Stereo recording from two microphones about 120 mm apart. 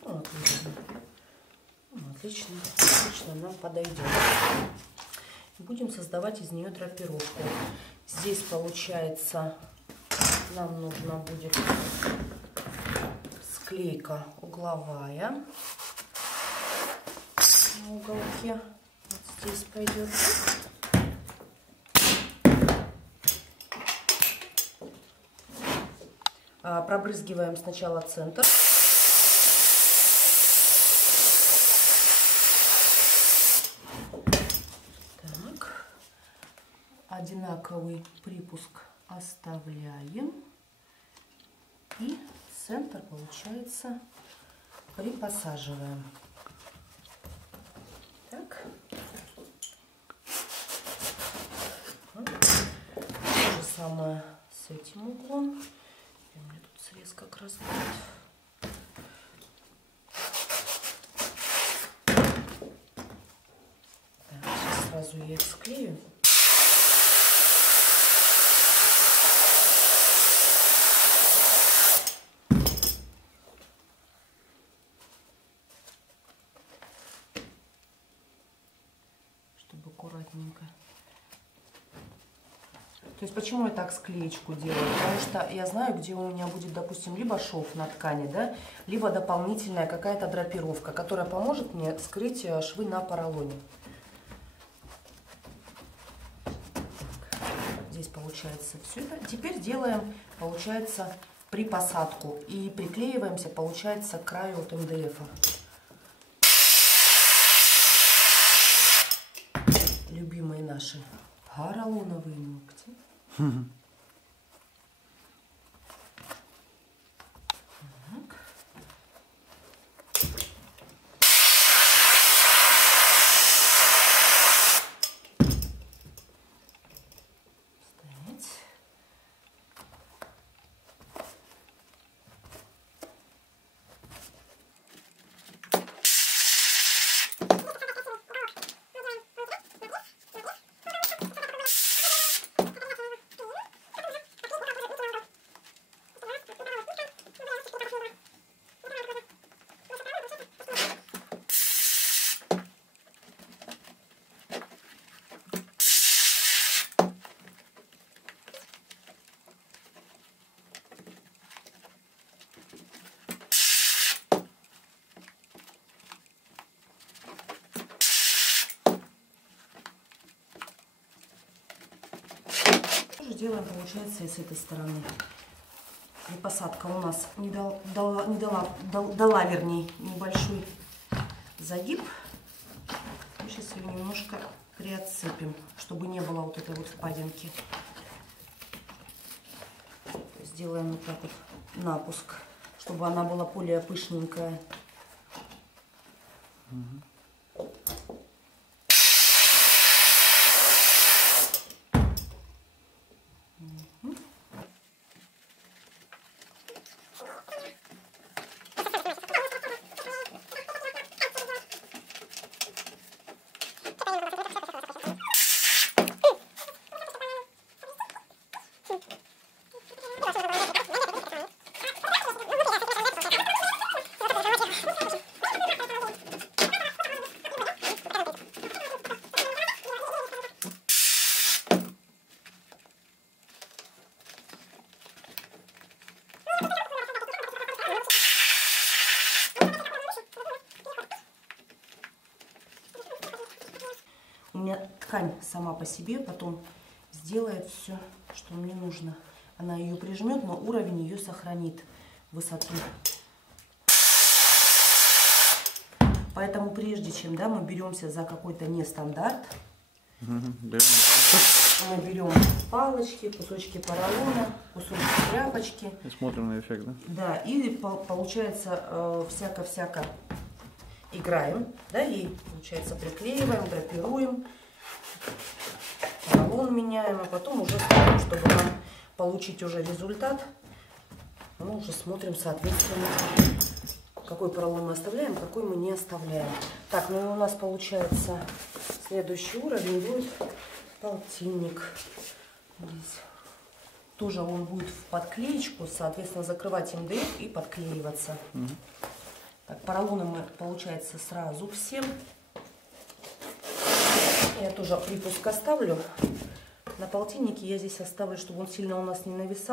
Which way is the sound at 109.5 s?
10° right (ahead or behind).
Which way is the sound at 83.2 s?
5° left (ahead or behind).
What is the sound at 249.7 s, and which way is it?
Speech, centre (ahead or behind).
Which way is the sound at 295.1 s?
Centre (ahead or behind).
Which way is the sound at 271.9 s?
Centre (ahead or behind).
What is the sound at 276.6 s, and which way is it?
Speech, centre (ahead or behind).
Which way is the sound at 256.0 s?
5° right (ahead or behind).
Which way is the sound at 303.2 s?
Centre (ahead or behind).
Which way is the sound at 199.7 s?
Centre (ahead or behind).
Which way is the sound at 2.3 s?
10° left (ahead or behind).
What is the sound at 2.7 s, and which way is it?
Speech, 5° right (ahead or behind).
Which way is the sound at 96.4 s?
Centre (ahead or behind).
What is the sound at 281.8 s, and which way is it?
Speech, centre (ahead or behind).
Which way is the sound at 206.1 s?
Centre (ahead or behind).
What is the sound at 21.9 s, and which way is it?
Cap gun, 10° right (ahead or behind).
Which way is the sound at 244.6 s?
Centre (ahead or behind).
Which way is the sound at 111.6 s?
Centre (ahead or behind).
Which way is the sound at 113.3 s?
15° right (ahead or behind).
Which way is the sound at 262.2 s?
5° right (ahead or behind).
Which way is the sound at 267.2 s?
5° left (ahead or behind).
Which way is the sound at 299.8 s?
5° left (ahead or behind).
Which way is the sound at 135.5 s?
Centre (ahead or behind).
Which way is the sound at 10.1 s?
Centre (ahead or behind).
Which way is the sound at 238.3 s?
Centre (ahead or behind).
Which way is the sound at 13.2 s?
Centre (ahead or behind).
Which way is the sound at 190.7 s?
5° left (ahead or behind).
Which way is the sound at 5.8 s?
5° left (ahead or behind).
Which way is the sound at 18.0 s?
5° left (ahead or behind).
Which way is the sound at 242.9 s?
Centre (ahead or behind).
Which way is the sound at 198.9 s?
Centre (ahead or behind).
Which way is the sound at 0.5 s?
10° right (ahead or behind).